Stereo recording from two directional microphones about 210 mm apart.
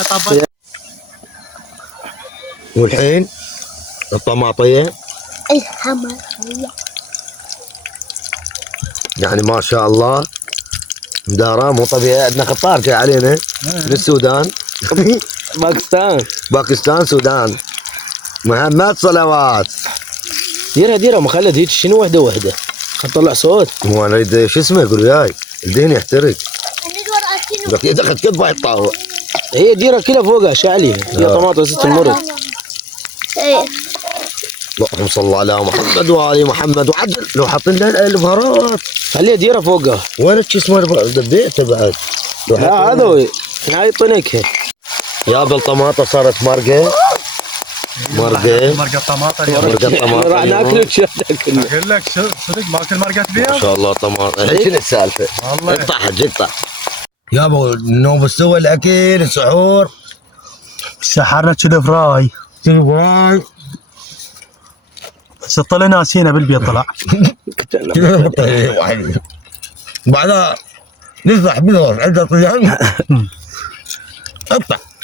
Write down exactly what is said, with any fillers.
طبعا. والحين الطماطية الحمرية يعني ما شاء الله مدارة مو طبيعي. عندنا خطار جاي علينا من السودان باكستان باكستان سودان. محمد صلوات ديرها ديرها مخلد هيك شنو وحده وحده خل طلع صوت. مو انا اريد شو اسمه يقول وياي الدهن يحترق. لك اذا اخذت كذبه يطاوع. هي ديرها كلها فوقها شعلي هي طماطم ست المرد. اللهم صل على محمد وآل محمد. وعدل لو حاطين لها البهارات خليها ديرها فوقها. وين شو اسمه دبيته بعد. لا هذا هو هاي طنكها يا بالطماطه صارت مرقه مرقه مرقه طماطه مرقه طماطه راح ناكل شو تاكل. اقول لك صدق ما اكل مرقه بيض ما شاء الله طماطه. شنو السالفه؟ والله اقطع حج اقطع يابا. نوب استوى الاكل السحور سحرنا كذا فراي فراي بس طلع ناسينا بالبيض طلع بعدها نذبح بيض عندها طيان اقطع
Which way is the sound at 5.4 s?
15° left (ahead or behind).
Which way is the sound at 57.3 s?
55° left (ahead or behind).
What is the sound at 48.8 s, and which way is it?
Speech, 20° right (ahead or behind).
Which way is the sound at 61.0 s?
15° left (ahead or behind).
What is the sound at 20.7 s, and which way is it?
Speech, 25° right (ahead or behind).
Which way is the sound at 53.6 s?
25° left (ahead or behind).